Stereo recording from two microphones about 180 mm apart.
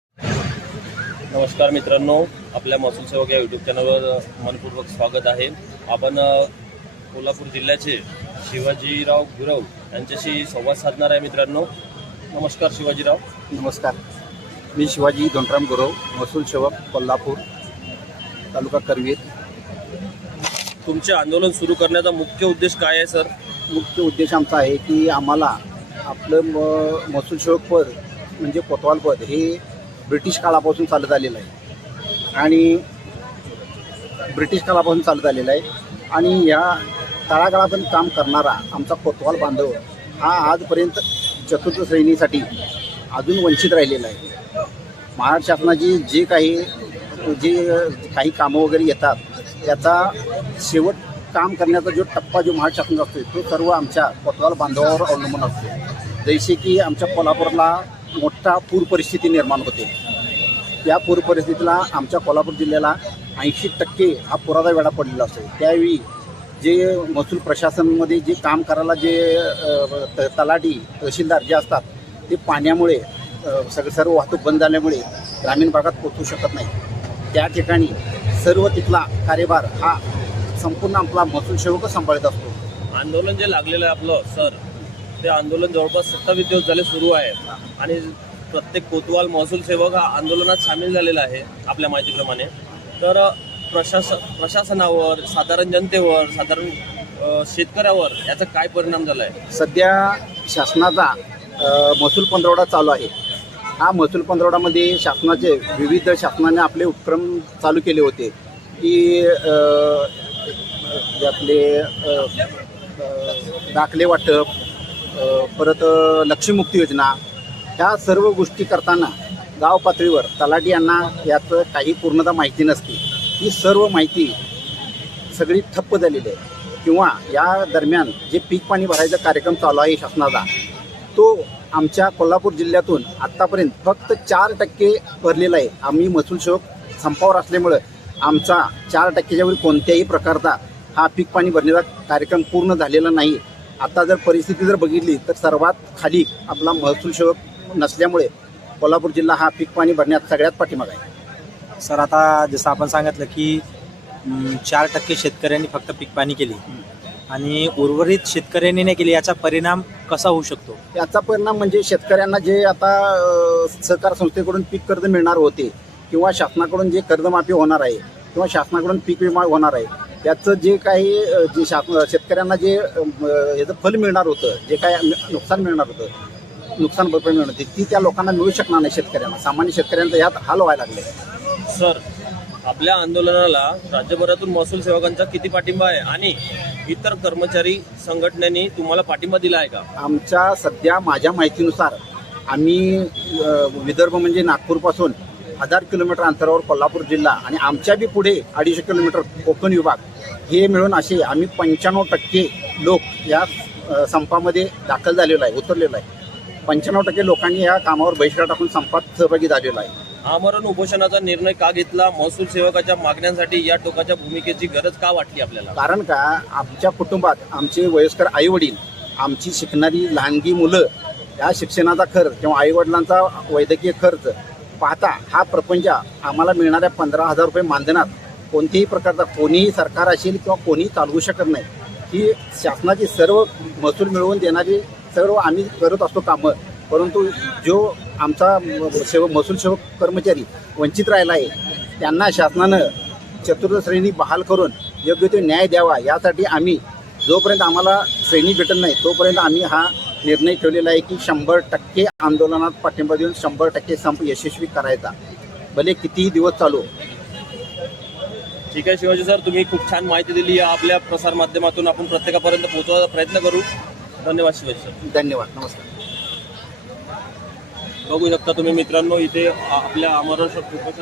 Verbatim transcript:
नमस्कार मित्रांनो, आपल्या महसूल सेवक या यूट्यूब चॅनलवर मनपूर्वक स्वागत आहे। आपण कोल्हापूर जिल्ह्याचे शिवाजीराव गुरव यांच्याशी संवाद साधणार आहे। मित्रांनो नमस्कार शिवाजीराव। नमस्कार, मी शिवाजी धोंडराम गुरव, महसूल सेवक कोल्हापूर, तालुका करवीर। तुमचे आंदोलन सुरू करण्याचा मुख्य उद्देश काय आहे सर? मुख्य उद्देश आमचा आहे की आम्हाला आपलं महसूल सेवक पद म्हणजे कोतवाल पद हे ब्रिटिश काळापासून चालत आलेलं आहे आणि ब्रिटिश काळापासून चालत आलेलं आहे आणि या तळागाळापर्यंत काम करणारा आमचा कोतवाल बांधव हा आजपर्यंत चतुर्थ श्रेणीसाठी अजून वंचित राहिलेला आहे। महाराष्ट्र शासनाची जे काही जे काही कामं वगैरे येतात त्याचा शेवट काम करण्याचा जो टप्पा जो महाराष्ट्र शासनाचा असतो तो सर्व आमच्या कोतवाल बांधवावर अवलंबून असतो। जसे की आमच्या कोल्हापूरला मोठा पूर परिस्थिती निर्माण होते, त्या पूर परिस्थितीला आमच्या कोल्हापूर जिल्ह्याला ऐंशी टक्के हा पुराचा वेढा पडलेला असतो। त्यावेळी जे महसूल प्रशासनामध्ये जे काम करायला जे तलाठी तहसीलदार जे असतात ते पाण्यामुळे सगळं सर्व वाहतूक बंद झाल्यामुळे ग्रामीण भागात पोहोचू शकत नाही। त्या ठिकाणी सर्व तिथला कार्यभार हा संपूर्ण आपला महसूल सेवकच सांभाळत असतो। आंदोलन जे लागलेलं आहे आपलं सर, ते आंदोलन जवळपास सत्तावीस दिवस झाले सुरू आहे आणि प्रत्येक कोतवाल महसूल सेवक हा आंदोलनात सामील झालेला आहे आपल्या माहितीप्रमाणे। तर प्रशासन प्रशासनावर, साधारण जनतेवर, साधारण शेतकऱ्यावर याचा काय परिणाम झाला आहे? सध्या शासनाचा महसूल पंधरवडा चालू आहे। हा महसूल पंधरवड्यामध्ये शासनाचे विविध शासनाने आपले उपक्रम चालू केले होते की आपले दाखले वाटप, परत लक्ष्मीमुक्ती योजना, ह्या सर्व गोष्टी करताना गाव पातळीवर तलाठी यांना याचं काही पूर्णतः माहिती नसते। ही सर्व माहिती सगळी ठप्प झालेली आहे किंवा या दरम्यान जे पीक पाणी भरायचा कार्यक्रम चालू आहे शासनाचा तो आमच्या कोल्हापूर जिल्ह्यातून आत्तापर्यंत फक्त चार टक्के भरलेला आहे। आम्ही महसूल सेवक संपावर असल्यामुळं आमचा चार टक्क्याच्यावर कोणत्याही प्रकारचा हा पीक पाणी भरण्याचा कार्यक्रम पूर्ण झालेला नाही। आता जर परिस्थिती जर बघितली तर सर्वात खाली आपला महसूल सेवक नसल्यामुळे कोल्हापूर जिल्हा हा पीक पाणी भरण्यात सगळ्यात पाठीमागे आहे। सर, आता जसं आपण सांगितलं की चार टक्के शेतकऱ्यांनी फक्त पीक पाणी केली आणि उर्वरित शेतकऱ्यांनी नाही केली, याचा परिणाम कसा होऊ शकतो? याचा परिणाम म्हणजे शेतकऱ्यांना जे आता सहकार संस्थेकडून पीक कर्ज मिळणार होते किंवा शासनाकडून जे कर्जमाफी होणार आहे किंवा शासनाकडून पीक विमा होणार आहे त्याचं जे काही जे शासन शेतकऱ्यांना जे याचं फल मिळणार होतं, जे काय नुकसान मिळणार होतं, नुकसान भरपाई मिळणार होती, ती त्या लोकांना मिळू शकणार नाही। शेतकऱ्यांना, सामान्य शेतकऱ्यांचा यात हाल व्हायला लागले। सर, आपल्या आंदोलनाला राज्यभरातून महसूल सेवकांचा किती पाठिंबा आहे आणि इतर कर्मचारी संघटनांनी तुम्हाला पाठिंबा दिला आहे का? आमच्या सध्या माझ्या माहितीनुसार आम्ही विदर्भ म्हणजे नागपूरपासून हजार किलोमीटर अंतरावर कोल्हापूर जिल्हा आणि आमच्या बी पुढे अडीचशे किलोमीटर कोकण विभाग हे मिळून असे आम्ही पंच्याण्णव टक्के लोक या संपामध्ये दाखल झालेला आहे, उतरलेला आहे। पंच्याण्णव टक्के लोकांनी या कामावर बहिष्कार टाकून संपात सहभागी झालेला आहे। आमरण उपोषणाचा निर्णय का घेतला? महसूल सेवकाच्या मागण्यांसाठी या टोकाच्या भूमिकेची गरज का वाटली आपल्याला? कारण का आमच्या कुटुंबात आमचे वयस्कर आई वडील, आमची शिकणारी लहानगी मुलं, या शिक्षणाचा खर्च किंवा आई वडिलांचा वैद्यकीय खर्च पाहता हा प्रपंच आम्हाला मिळणाऱ्या पंधरा हजार रुपये मानधनात कोणत्याही प्रकारचा कोणीही सरकार असेल किंवा कोणीही चालवू शकत नाही। ही शासनाची सर्व महसूल मिळवून देणारी सर्व आम्ही करत असतो कामं, परंतु जो आमचा सेवक महसूल सेवक कर्मचारी वंचित राहिला आहे त्यांना शासनानं चतुर्थ श्रेणी बहाल करून योग्य तो न्याय द्यावा, यासाठी आम्ही जोपर्यंत आम्हाला श्रेणी भेटत नाही तोपर्यंत आम्ही हा निर्णय ठेवलेला आहे की शंभर टक्के आंदोलनात पाठिंबा देऊन शंभर टक्के संप यशस्वी करायचा, भले कितीही दिवस चालू। ठीक आहे शिवाजी सर, तुम्ही खूप छान माहिती दिली। आपल्या प्रसार माध्यमातून आपण प्रत्येकापर्यंत पोहोचवायचा प्रयत्न करू। धन्यवाद शिवाजी सर। धन्यवाद, नमस्कार। बघू शकता तुम्ही मित्रांनो, इथे आपल्या आमरण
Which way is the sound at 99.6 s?
Centre (ahead or behind).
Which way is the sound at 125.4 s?
Centre (ahead or behind).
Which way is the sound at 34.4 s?
5° right (ahead or behind).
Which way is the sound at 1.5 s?
55° right (ahead or behind).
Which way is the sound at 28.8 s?
5° right (ahead or behind).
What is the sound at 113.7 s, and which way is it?
Speech, centre (ahead or behind).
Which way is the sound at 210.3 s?
65° right (ahead or behind).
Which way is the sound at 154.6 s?
Centre (ahead or behind).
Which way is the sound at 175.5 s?
5° right (ahead or behind).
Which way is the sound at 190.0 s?
5° right (ahead or behind).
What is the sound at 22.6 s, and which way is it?
Speech, 75° right (ahead or behind).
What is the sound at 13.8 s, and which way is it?
Speech, 5° right (ahead or behind).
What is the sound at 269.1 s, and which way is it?
Speech, 45° right (ahead or behind).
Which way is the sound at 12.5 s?
55° right (ahead or behind).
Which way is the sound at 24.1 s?
5° right (ahead or behind).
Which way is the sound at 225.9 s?
Centre (ahead or behind).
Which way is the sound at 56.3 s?
Centre (ahead or behind).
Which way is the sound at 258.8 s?
55° right (ahead or behind).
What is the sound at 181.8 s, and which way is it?
A man's voice, 70° right (ahead or behind).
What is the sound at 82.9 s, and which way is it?
Speech, 60° right (ahead or behind).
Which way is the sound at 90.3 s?
50° right (ahead or behind).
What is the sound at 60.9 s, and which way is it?
A man's voice, centre (ahead or behind).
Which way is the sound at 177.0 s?
5° right (ahead or behind).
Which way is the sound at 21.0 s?
75° right (ahead or behind).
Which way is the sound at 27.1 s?
5° right (ahead or behind).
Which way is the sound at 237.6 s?
5° right (ahead or behind).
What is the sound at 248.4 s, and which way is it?
Speech, centre (ahead or behind).